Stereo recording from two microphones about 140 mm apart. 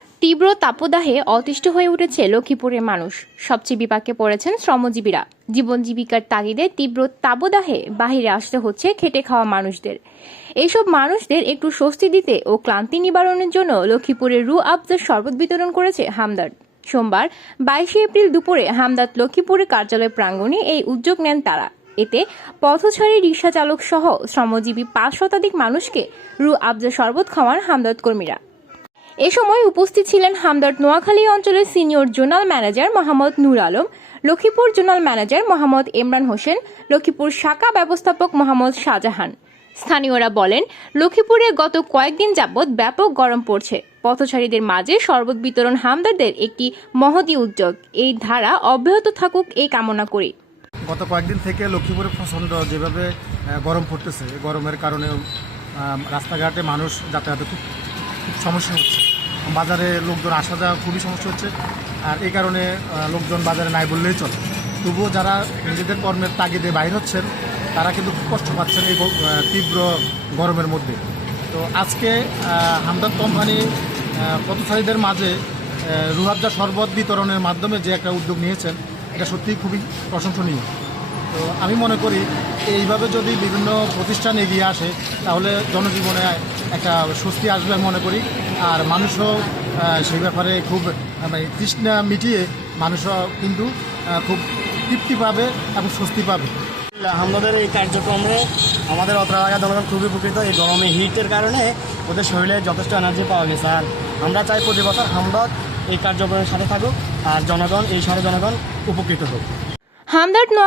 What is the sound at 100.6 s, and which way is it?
Speech, 40° right (ahead or behind).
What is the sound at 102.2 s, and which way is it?
Speech, 35° right (ahead or behind).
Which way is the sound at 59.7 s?
25° right (ahead or behind).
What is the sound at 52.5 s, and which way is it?
Speech, 25° right (ahead or behind).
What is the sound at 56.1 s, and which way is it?
Speech, 30° right (ahead or behind).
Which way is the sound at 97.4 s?
45° right (ahead or behind).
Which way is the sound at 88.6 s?
30° right (ahead or behind).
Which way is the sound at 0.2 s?
5° right (ahead or behind).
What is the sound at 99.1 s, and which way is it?
Speech, 30° right (ahead or behind).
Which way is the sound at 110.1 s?
5° right (ahead or behind).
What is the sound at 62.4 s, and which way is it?
A woman's voice, 15° right (ahead or behind).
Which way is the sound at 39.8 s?
Centre (ahead or behind).